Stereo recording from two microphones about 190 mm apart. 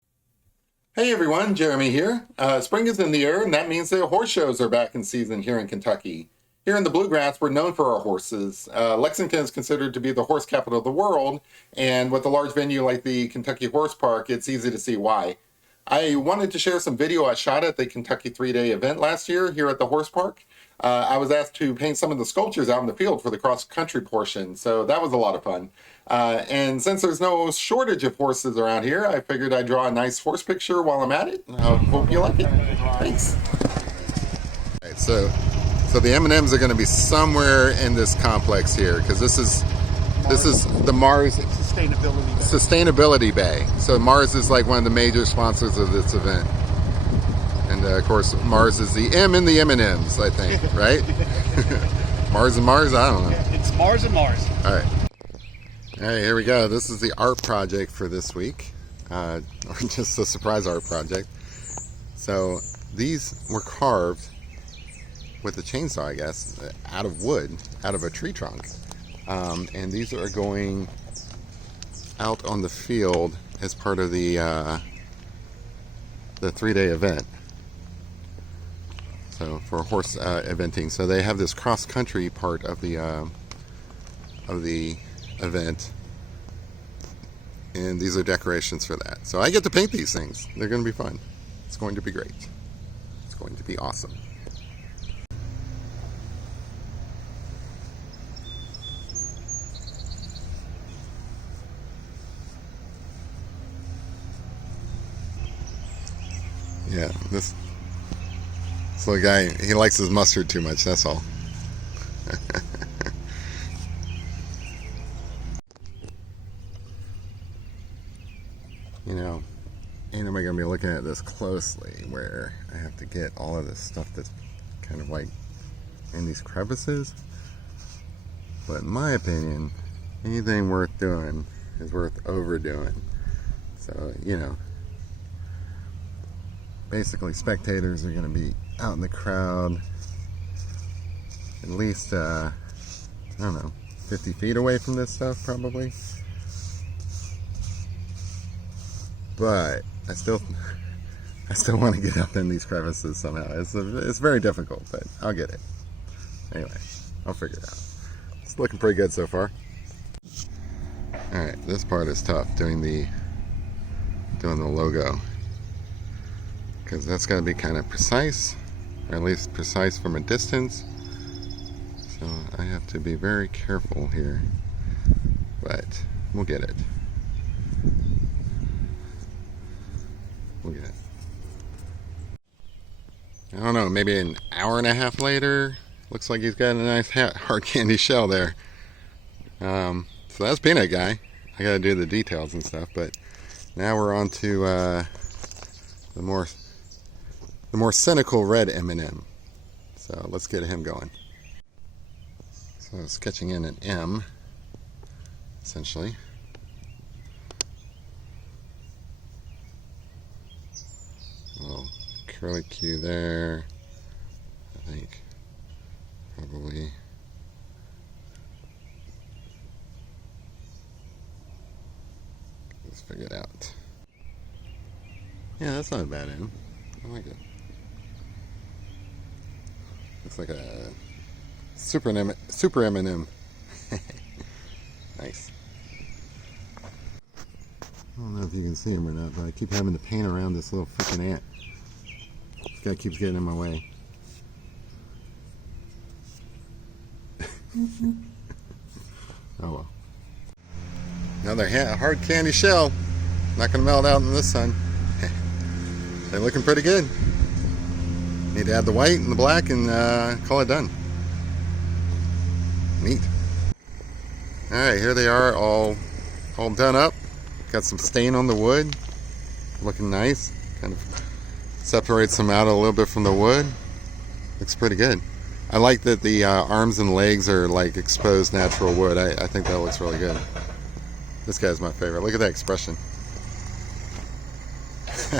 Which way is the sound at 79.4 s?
Centre (ahead or behind).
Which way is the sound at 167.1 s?
Centre (ahead or behind).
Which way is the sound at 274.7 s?
15° right (ahead or behind).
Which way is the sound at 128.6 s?
20° left (ahead or behind).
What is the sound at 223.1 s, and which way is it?
Speech, 5° left (ahead or behind).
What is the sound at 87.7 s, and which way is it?
Speech, centre (ahead or behind).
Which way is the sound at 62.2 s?
Centre (ahead or behind).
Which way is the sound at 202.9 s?
15° left (ahead or behind).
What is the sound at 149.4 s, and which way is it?
Speech, 20° left (ahead or behind).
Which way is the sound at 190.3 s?
Centre (ahead or behind).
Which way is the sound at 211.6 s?
Centre (ahead or behind).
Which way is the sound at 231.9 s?
Centre (ahead or behind).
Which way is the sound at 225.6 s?
5° left (ahead or behind).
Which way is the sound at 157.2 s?
10° left (ahead or behind).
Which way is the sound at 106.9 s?
5° left (ahead or behind).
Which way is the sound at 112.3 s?
5° right (ahead or behind).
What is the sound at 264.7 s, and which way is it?
Speech, centre (ahead or behind).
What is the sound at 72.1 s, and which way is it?
Speech, 5° left (ahead or behind).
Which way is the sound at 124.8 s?
15° left (ahead or behind).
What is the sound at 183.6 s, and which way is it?
Speech, centre (ahead or behind).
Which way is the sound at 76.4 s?
5° left (ahead or behind).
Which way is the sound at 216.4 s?
5° left (ahead or behind).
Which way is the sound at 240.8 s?
25° left (ahead or behind).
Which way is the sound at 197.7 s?
15° right (ahead or behind).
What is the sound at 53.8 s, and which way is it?
Speech, 50° right (ahead or behind).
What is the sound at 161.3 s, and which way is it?
Speech, 5° right (ahead or behind).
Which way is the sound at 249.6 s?
30° left (ahead or behind).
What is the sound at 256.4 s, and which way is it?
Speech, centre (ahead or behind).